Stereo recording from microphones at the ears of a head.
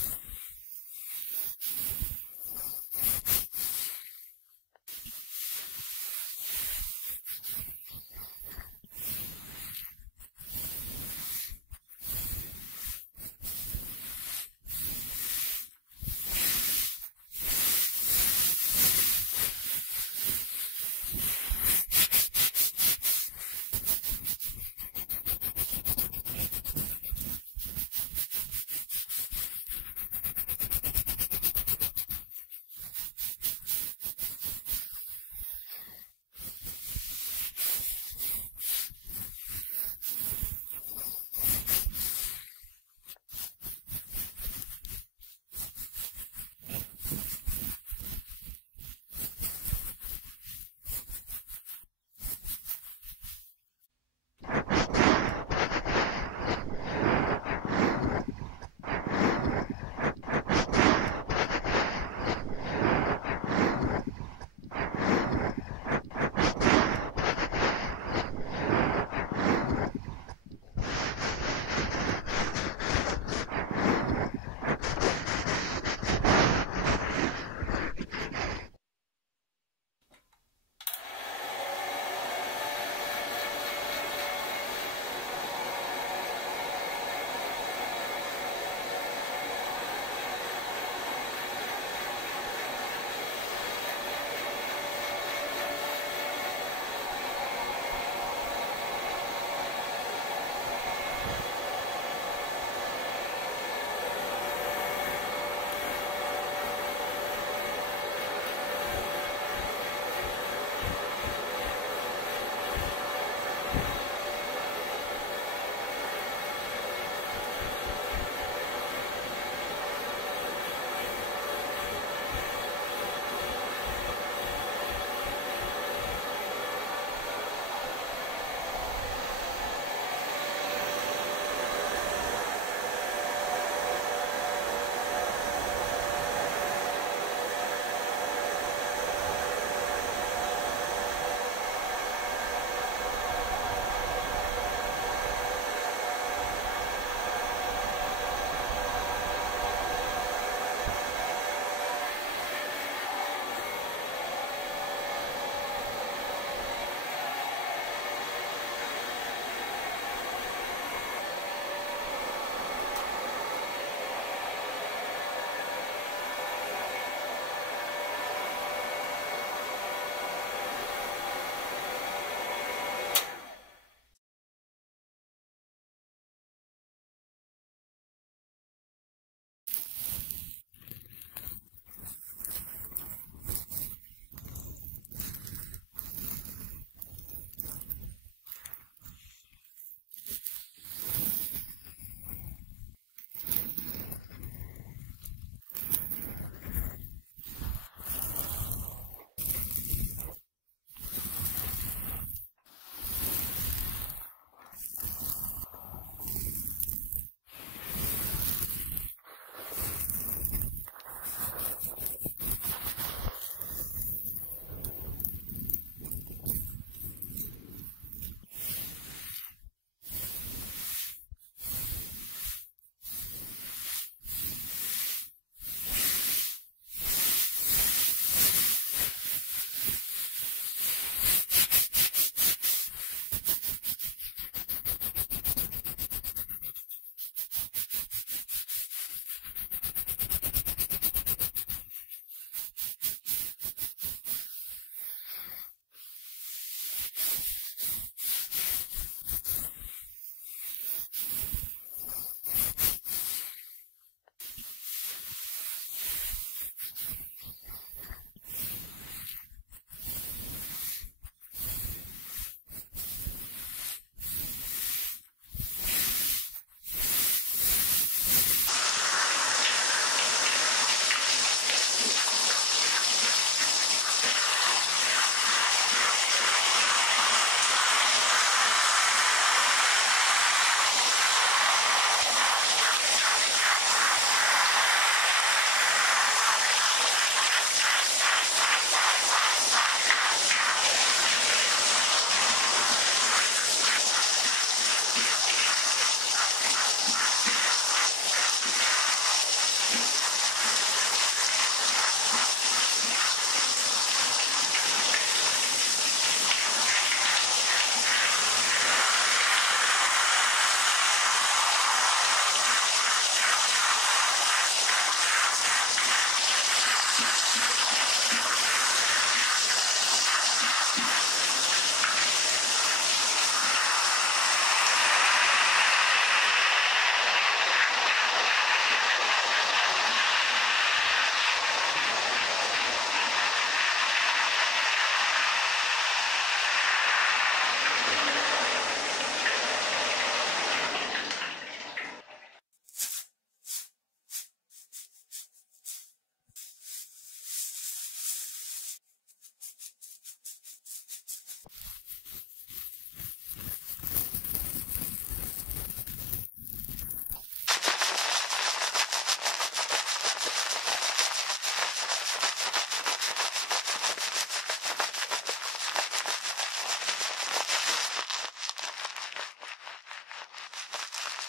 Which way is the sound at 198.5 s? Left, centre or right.
Right.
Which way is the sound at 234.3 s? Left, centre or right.
Left.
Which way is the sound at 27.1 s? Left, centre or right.
Right.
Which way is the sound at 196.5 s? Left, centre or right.
Left.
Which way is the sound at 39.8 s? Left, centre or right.
Right.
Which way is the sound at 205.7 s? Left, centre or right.
Left.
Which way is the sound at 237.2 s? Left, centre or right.
Right.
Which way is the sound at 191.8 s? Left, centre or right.
Left.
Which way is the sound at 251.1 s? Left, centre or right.
Right.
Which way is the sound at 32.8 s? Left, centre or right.
Right.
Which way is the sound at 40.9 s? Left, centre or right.
Left.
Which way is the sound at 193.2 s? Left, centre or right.
Right.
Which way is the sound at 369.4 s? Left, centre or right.
Left.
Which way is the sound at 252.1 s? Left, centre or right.
Left.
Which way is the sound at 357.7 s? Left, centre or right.
Centre.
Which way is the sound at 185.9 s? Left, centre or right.
Right.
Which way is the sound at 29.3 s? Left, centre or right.
Left.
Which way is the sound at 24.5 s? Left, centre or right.
Left.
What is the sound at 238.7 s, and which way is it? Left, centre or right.
Rub, left.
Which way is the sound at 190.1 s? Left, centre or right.
Right.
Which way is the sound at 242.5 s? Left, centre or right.
Right.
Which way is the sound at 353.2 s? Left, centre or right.
Left.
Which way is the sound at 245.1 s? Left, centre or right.
Left.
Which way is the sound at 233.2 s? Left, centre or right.
Right.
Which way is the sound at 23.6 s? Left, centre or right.
Right.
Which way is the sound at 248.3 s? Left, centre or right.
Left.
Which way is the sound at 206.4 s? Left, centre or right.
Right.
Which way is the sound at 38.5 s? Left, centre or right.
Left.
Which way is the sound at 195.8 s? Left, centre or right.
Right.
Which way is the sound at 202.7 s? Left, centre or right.
Left.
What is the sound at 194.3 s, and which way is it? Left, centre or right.
Horse, left.